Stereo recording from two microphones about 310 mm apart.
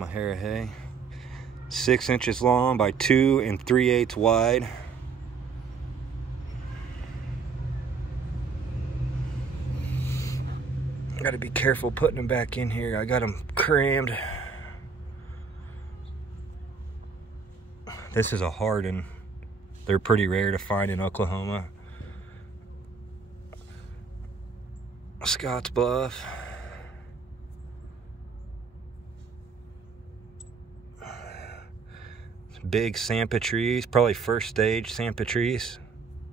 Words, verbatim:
My hair hay, six inches long by two and three eighths wide. Got to be careful putting them back in here. I got them crammed. This is a Hardin. They're pretty rare to find in Oklahoma. Scotts Bluff. Big San Patrice, probably first stage San Patrice.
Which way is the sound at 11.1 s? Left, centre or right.
Centre.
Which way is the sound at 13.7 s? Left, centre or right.
Left.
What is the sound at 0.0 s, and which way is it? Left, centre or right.
Speech, centre.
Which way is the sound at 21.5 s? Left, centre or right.
Left.